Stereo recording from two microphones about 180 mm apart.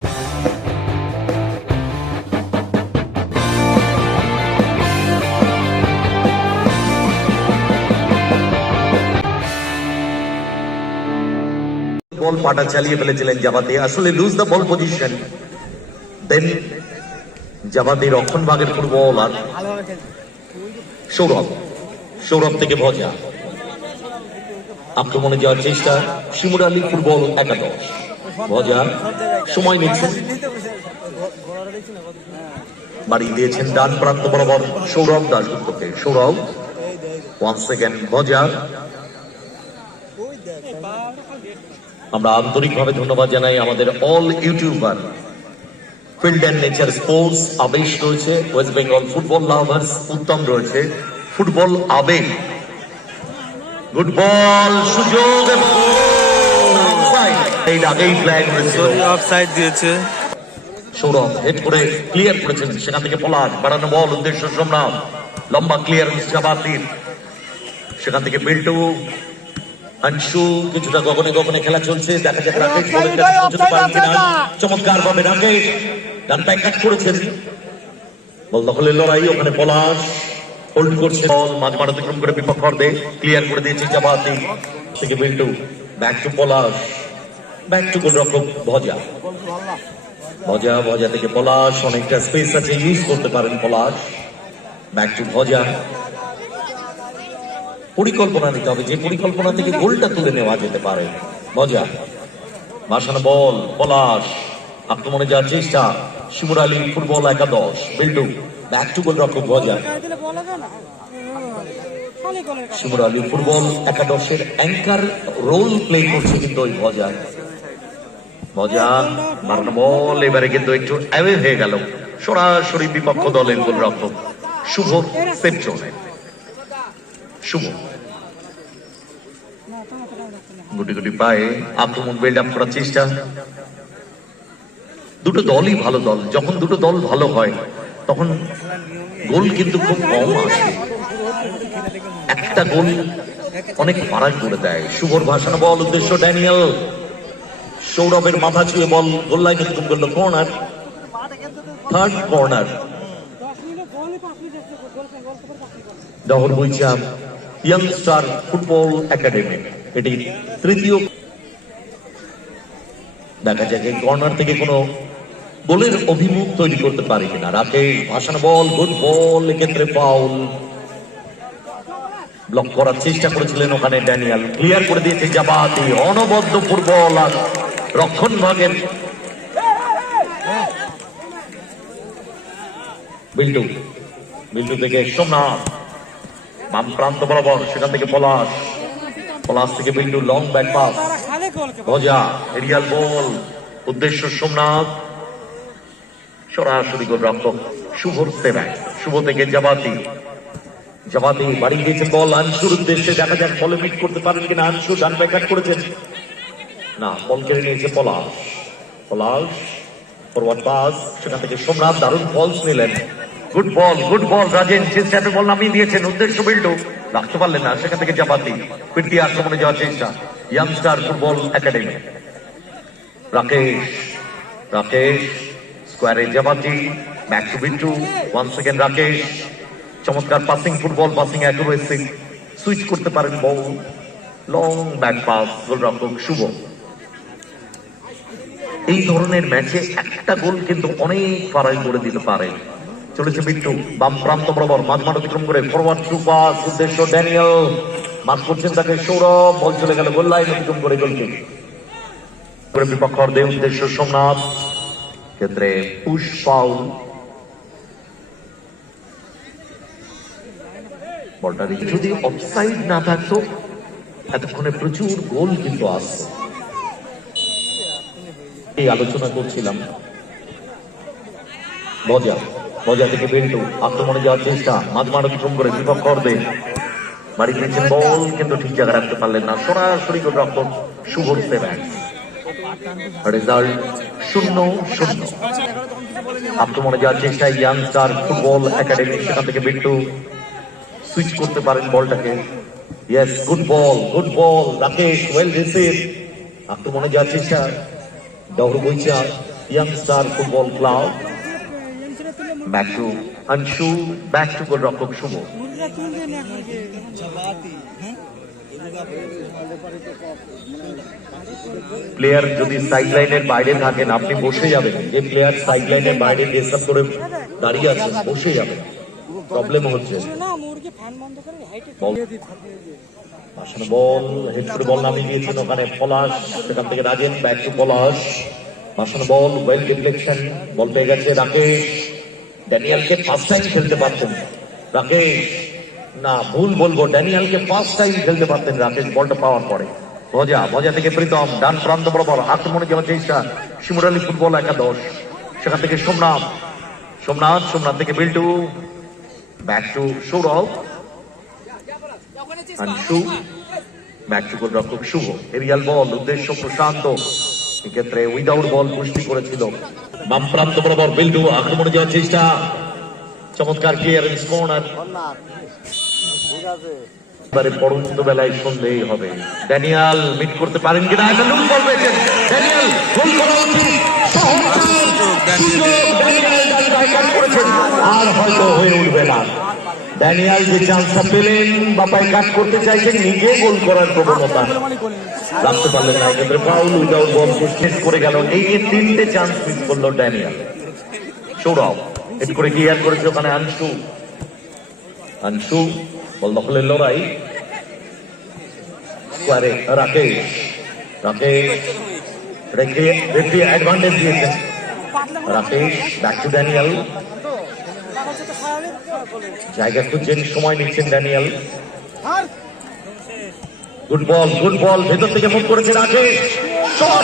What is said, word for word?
বল পাটা চালিয়ে ফেলেছিলেন জামাতে। আসলে লুজ দ্য বল পজিশন, দেন জামাতে রক্ষণভাগের ফুটবলার সৌরভ, সৌরভ থেকে ভজা আক্রমণে যাওয়ার চেষ্টা শিমুর আলী ফুটবল একাদশ। ভজা সময় নিচ্ছেন, বাড়িয়ে দিয়েছেন ডান প্রান্ত বরাবর সৌরভ দাশগুপ্তকে। সৌরভ ওয়ান সেকেন্ড ভজা। আমরা আন্তরিকভাবে ধন্যবাদ জানাই আমাদের all YouTuber. Field and nature sports আবেশ রয়েছে, ওয়েস্ট বেঙ্গল ফুটবল লাভার্স উত্তম রয়েছে, ফুটবল আবেগ। গুড বল, সুযোগ এবং এই আগেই ফ্ল্যাগ অফসাইড দিয়েছে। সৌরভ হেড করে ক্লিয়ার করেছেন, সেখান থেকে পলাশ বাড়ানো বল উদ্দেশ্য সম্রাট, লম্বা ক্লিয়ারেন্স জামাতির, সেখান থেকে বিল্টু আংশু কিছুটা গগনে গগনে খেলা চলছে। দেখা যাক রাকেশ বলের কাছে পৌঁছতে পারেন কিনা। চমৎকার ভাবে রাকেশ ডান পায়ে কাট করেছেন, বল দখলের লড়াই। ওখানে পলাশ হোল্ড করছে বল, মাঝ মাঠ অতিক্রম করে বিপক্ষ অর্ধে ক্লিয়ার করে দিয়েছে জামাতি থেকে Biltu. Back to Palash, back to গোলরক্ষক ভজা। ভজা ভজা থেকে পলাশ, অনেকটা স্পেস আছে, ইউজ করতে পারেন পলাশ। ব্যাক টু ভজা। পরিকল্পনা নিতে হবে, যে পরিকল্পনা থেকে গোলটা তুলে নেওয়া যেতে পারে। ভজা ভাসানো বল, পলাশ আক্রমণে যাওয়ার চেষ্টা শিমুর আলী ফুটবল একাদশ। বিল্টু ব্যাক টু গোলরক্ষক ভজা। শিমুর আলী ফুটবল একাদশের অ্যাঙ্কার রোল প্লে করছে কিন্তু ওই ভজা। ভজা মারানো বল, এবারে কিন্তু একটু অ্যাওয়ে হয়ে গেল, সরাসরি বিপক্ষ দলের গোলরক্ষক শুভ সেভ জোনে। শুভ গুটি গুটি পায়ে আক্রমণ বিল্ড আপ করার চেষ্টা। দুটো দলই ভালো দল, যখন দুটো দল ভালো হয় তখন গোল কিন্তু খুব কম আসে, একটা গোল অনেক ফারাক করে দেয়। শুভর ভাসানো বল উদ্দেশ্য ড্যানিয়েল, সৌরভের মাথা ছুঁয়ে বল গোল লাইনে অতিক্রম করলো। Corner, third corner. Dahar বইচা young star football academy, এটি তৃতীয়। দেখা যায় যে কর্নার থেকে কোনো গোলের অভিমুখ তৈরি করতে পারে কিনা। রাকেশ ভাসানো বল, গুড বল, এক্ষেত্রে ফাউল। ব্লক করার চেষ্টা করেছিলেন ওখানে ড্যানিয়েল, ক্লিয়ার করে দিয়েছে জামাতি। অনবদ্য ফুটবল আর রক্ষণ ভাগের বিল্টু, বিল্টু থেকে সোমনাথ বাম প্রান্ত বরাবর, সেখান থেকে পলাশ, পলাশ থেকে বিল্টু লং ব্যাক পাস। ভজা এরিয়াল বল উদ্দেশ্য সোমনাথ, সরাসরি গোলরক্ষক শুভর সেভেন। শুভ থেকে জামাতি, জামাতি বাড়িয়ে দিয়েছেন বল আনসুর উদ্দেশ্যে। দেখা যাক বলে মিট করতে পারেন কিনা। আনসু ডান ব্যাক কাট করেছেন, না বল কেড়ে নিয়েছে পলাশ। পলাশ ফরওয়ার্ড পাস, সেখান থেকে সোমনাথ দারুণ বলস নিলেন। Good ball, good ball. Rajen চেষ্টা বল নামিয়ে দিয়েছেন উদ্দেশ্য বিল্টু, রাখতে পারলেন না, সেখান থেকে জামাতি ফিরতি আক্রমণে যাওয়ার চেষ্টা youngster football academy. Rakesh. Rakesh. Square area Japati. Back to Bintu. Once again Rakesh. Chamatkar passing football, passing accuracy. Switch korte paren ball. Long back pass. Golrakok Shubho. এই ধরনের ম্যাচে একটা গোল কিন্তু অনেক ফারাই করে দিতে পারে। চলেছে বিট্টু বাম প্রান্ত বরাবর মাঝমাঠ অতিক্রম করে ফরওয়ার্ড টু পাস উদ্দেশ্য ড্যানিয়েল মাঠ করছেন তাকে সৌরভ বল চলে গেল গোল লাইন অতিক্রম করে গোলকে করে বিপক্ষ অর্ধে উদ্দেশ্য সোমনাথ ক্ষেত্রে পুশ ফাউল বলটা যদি অফসাইড না থাকতো এতক্ষণে প্রচুর গোল কিন্তু আসছে এই আলোচনা করছিলাম মজা মজা থেকে বিল্টু আক্রমণে যাওয়ার চেষ্টা মাঝমাঠ অতিক্রম করে বিপক্ষ অর্ধে বাড়ি দিয়েছেন বল কিন্তু ঠিক জায়গায় রাখতে পারলেন না সরাসরি গোল রক্ষক শুভর সেভেন রেজাল্ট শূন্য শূন্য আক্রমণে যাওয়ার চেষ্টা ইয়াংস্টার ফুটবল একাডেমি সেখান থেকে বিল্টু সুইচ করতে পারেন বলটাকে yes good ball good ball Rakesh well receive আক্রমণে যাওয়ার চেষ্টা Daurboicha Youngstar Football Club. Back to Anshu, back to Golrakok Shubho. Player যদি সাইডলাইনের বাইরে থাকেন আপনি বসে যাবেন যে প্লেয়ার সাইডলাইনের বাইরে ডিস্টার্ব করে দাঁড়িয়ে আছেন বসে যাবেন প্রবলেম হচ্ছে বল হেড করে বল নামিয়ে দিয়েছেন ওখানে পলাশ সেখান থেকে Rajen back to Palash মাসানো ball well deflection বল পেয়ে গেছে রাকেশ ড্যানিয়েলকে ফার্স্ট টাইম খেলতে পারতেন রাকেশ না ভুল বলবো ড্যানিয়েলকে ফার্স্ট টাইম খেলতে পারতেন রাকেশ বলটা পাওয়ার পরে মজা মজা থেকে প্রীতম ডান প্রান্ত বরাবর আক্রমণে যাওয়ার চেষ্টা শিমুরালী ফুটবল একাদশ সেখান থেকে সোমনাথ সোমনাথ সোমনাথ থেকে Biltu back to Sourav Anshu, back to Golrakok Shubho. Aerial ball, উদ্দেশ্য প্রশান্ত এক্ষেত্রে উইদাউট বল পুষ্টি করেছিল বাম প্রান্ত বরাবর বিল্টু আক্রমণে যাওয়ার চেষ্টা চমৎকার ক্লিয়ারেন্স কর্নার এবারে পরন্ত বেলায় সন্দেহই হবে ড্যানিয়েল মিট করতে পারেন কিনা একটা লুজ বল পেয়েছেন ড্যানিয়েল গোল করা উচিত আর হয়তো হয়ে উঠবে না ড্যানিয়েল যে চান্সটা পেলেন বাপায় কাজ করতে চাইছেন নিজে গোল করার প্রবণতা রাখতে পারলেন না এক্ষেত্রে ফাউল উইদাউট বল শেষ করে গেল এই নিয়ে তিনটে চান্স মিস করলো ড্যানিয়েল সৌরভ এট করে ক্লিয়ার করেছে ওখানে আনসু আনসু বল দখলের লড়াই স্কোয়ারে রাকেশ রাকেশ রেখে রেফারি অ্যাডভান্টেজ দিয়েছেন রাকেশ ব্যাক টু ড্যানিয়েল জায়গা খুঁজছেন সময় নিচ্ছেন Daniel good ball good ball ভেতর থেকে মুভ করেছে রাকেশ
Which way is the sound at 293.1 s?
30° left (ahead or behind).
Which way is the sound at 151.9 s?
30° left (ahead or behind).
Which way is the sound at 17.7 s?
20° left (ahead or behind).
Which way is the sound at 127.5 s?
Centre (ahead or behind).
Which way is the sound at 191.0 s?
30° right (ahead or behind).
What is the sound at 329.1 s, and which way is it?
A man's voice, 35° left (ahead or behind).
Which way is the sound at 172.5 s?
30° left (ahead or behind).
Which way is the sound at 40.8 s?
40° right (ahead or behind).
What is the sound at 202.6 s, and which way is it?
A man's voice, 20° left (ahead or behind).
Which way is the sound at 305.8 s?
40° right (ahead or behind).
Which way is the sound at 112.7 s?
35° left (ahead or behind).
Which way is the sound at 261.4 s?
15° left (ahead or behind).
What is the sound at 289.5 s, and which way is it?
A man's voice, 20° left (ahead or behind).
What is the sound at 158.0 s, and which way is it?
A man's voice, 30° left (ahead or behind).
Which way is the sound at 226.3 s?
15° left (ahead or behind).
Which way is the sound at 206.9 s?
30° left (ahead or behind).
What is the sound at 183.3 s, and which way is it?
A man's voice, 35° left (ahead or behind).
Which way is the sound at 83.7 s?
35° left (ahead or behind).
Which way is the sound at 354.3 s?
20° right (ahead or behind).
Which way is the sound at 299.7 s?
35° left (ahead or behind).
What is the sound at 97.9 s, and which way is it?
A man's voice, 35° left (ahead or behind).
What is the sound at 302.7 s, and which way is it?
A man's voice, 15° left (ahead or behind).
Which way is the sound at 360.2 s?
30° right (ahead or behind).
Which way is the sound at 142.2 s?
5° left (ahead or behind).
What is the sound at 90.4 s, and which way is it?
A man's voice, 35° left (ahead or behind).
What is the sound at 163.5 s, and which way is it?
A man's voice, 30° left (ahead or behind).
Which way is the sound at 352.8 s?
15° right (ahead or behind).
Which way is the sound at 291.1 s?
15° left (ahead or behind).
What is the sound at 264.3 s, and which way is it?
A man's voice, 10° left (ahead or behind).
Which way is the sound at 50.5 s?
15° left (ahead or behind).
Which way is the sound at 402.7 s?
30° left (ahead or behind).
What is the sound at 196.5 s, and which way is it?
A man's voice, 10° right (ahead or behind).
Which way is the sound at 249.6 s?
30° left (ahead or behind).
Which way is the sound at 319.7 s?
35° left (ahead or behind).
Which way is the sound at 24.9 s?
35° left (ahead or behind).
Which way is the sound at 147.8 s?
30° left (ahead or behind).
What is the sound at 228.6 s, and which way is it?
A man's voice, 15° left (ahead or behind).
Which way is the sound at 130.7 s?
Centre (ahead or behind).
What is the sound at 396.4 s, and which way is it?
A man's voice, 30° left (ahead or behind).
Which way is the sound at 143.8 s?
10° left (ahead or behind).